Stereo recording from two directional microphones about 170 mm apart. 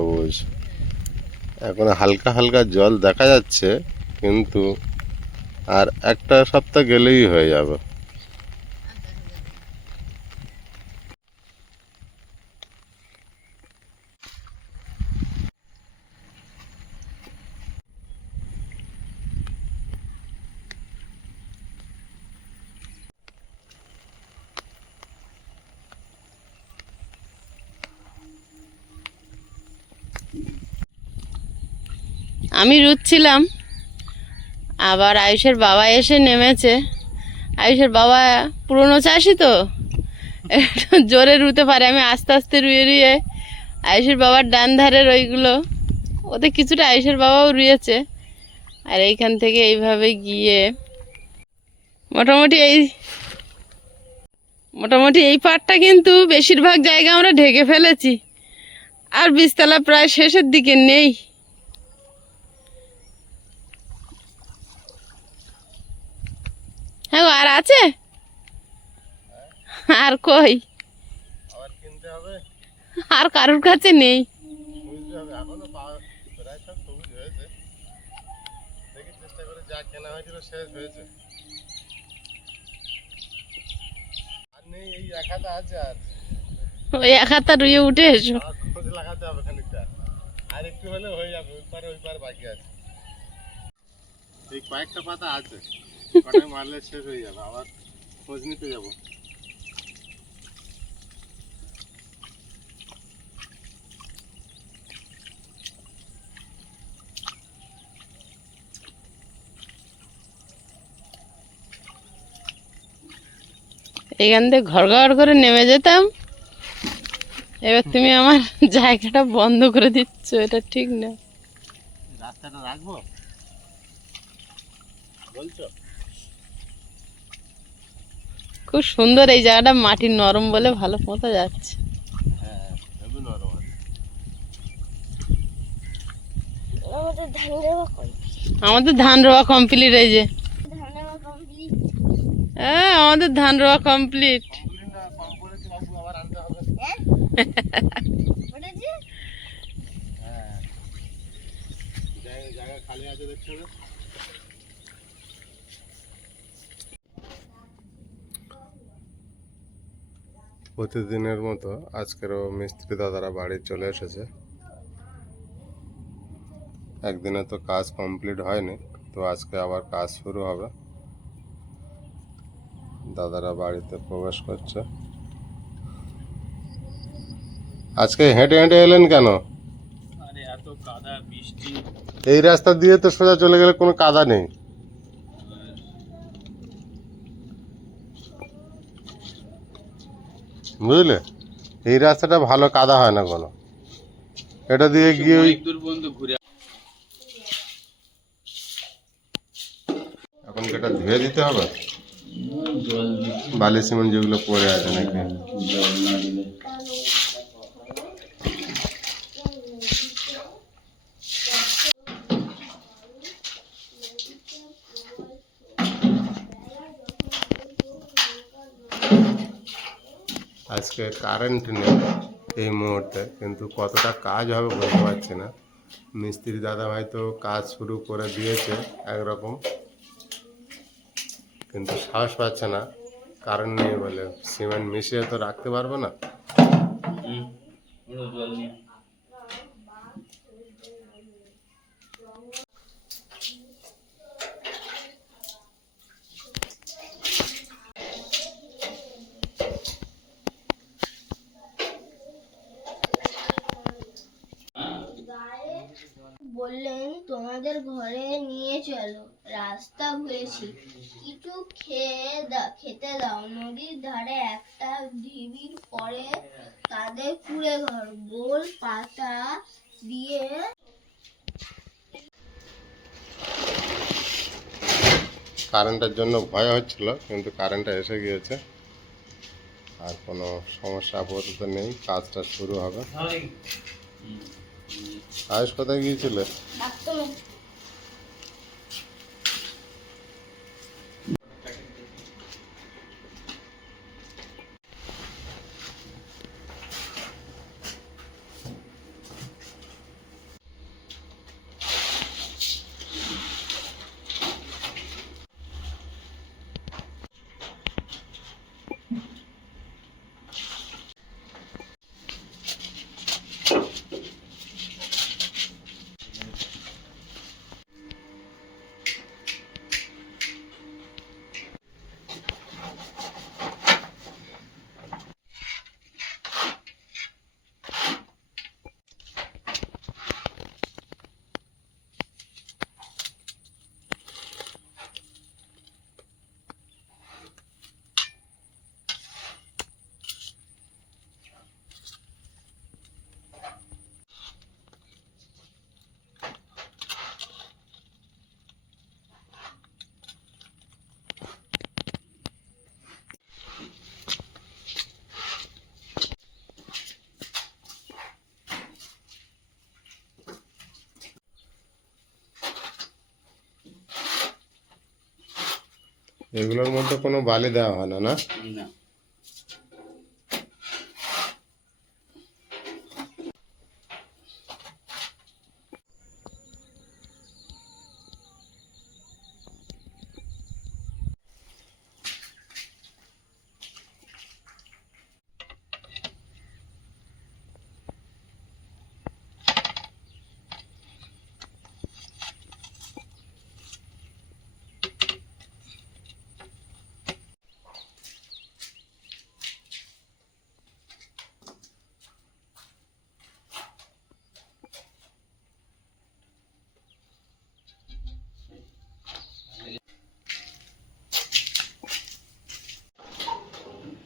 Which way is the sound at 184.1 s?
15° right (ahead or behind).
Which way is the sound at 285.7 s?
15° right (ahead or behind).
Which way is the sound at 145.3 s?
45° left (ahead or behind).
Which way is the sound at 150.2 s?
55° left (ahead or behind).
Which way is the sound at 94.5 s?
10° right (ahead or behind).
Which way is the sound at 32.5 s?
5° right (ahead or behind).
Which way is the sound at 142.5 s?
Centre (ahead or behind).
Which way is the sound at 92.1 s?
10° right (ahead or behind).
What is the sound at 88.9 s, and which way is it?
Speech, 15° right (ahead or behind).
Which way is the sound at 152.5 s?
50° left (ahead or behind).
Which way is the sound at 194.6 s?
15° right (ahead or behind).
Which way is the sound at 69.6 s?
Centre (ahead or behind).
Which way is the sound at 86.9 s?
Centre (ahead or behind).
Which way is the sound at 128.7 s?
5° right (ahead or behind).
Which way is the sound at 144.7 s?
55° left (ahead or behind).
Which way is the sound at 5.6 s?
10° right (ahead or behind).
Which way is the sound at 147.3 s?
5° right (ahead or behind).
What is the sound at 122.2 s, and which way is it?
Speech, 10° right (ahead or behind).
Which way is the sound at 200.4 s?
10° right (ahead or behind).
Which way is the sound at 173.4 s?
15° right (ahead or behind).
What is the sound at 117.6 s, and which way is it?
Speech, centre (ahead or behind).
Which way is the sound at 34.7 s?
Centre (ahead or behind).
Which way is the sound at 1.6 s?
5° right (ahead or behind).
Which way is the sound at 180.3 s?
Centre (ahead or behind).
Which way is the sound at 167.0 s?
5° right (ahead or behind).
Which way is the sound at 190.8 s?
10° right (ahead or behind).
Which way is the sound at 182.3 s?
25° right (ahead or behind).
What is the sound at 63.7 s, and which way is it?
Boat, 45° left (ahead or behind).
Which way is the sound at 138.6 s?
10° right (ahead or behind).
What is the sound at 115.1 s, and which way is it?
Speech, centre (ahead or behind).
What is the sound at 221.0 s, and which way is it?
Speech, 15° left (ahead or behind).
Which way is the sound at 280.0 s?
20° right (ahead or behind).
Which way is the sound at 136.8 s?
40° right (ahead or behind).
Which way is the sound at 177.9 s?
5° right (ahead or behind).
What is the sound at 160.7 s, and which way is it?
Speech, centre (ahead or behind).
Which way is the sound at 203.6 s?
10° right (ahead or behind).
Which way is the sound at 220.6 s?
10° left (ahead or behind).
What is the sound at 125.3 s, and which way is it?
Speech, 10° right (ahead or behind).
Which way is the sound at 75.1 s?
5° right (ahead or behind).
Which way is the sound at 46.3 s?
Centre (ahead or behind).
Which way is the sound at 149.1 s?
5° right (ahead or behind).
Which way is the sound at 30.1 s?
5° right (ahead or behind).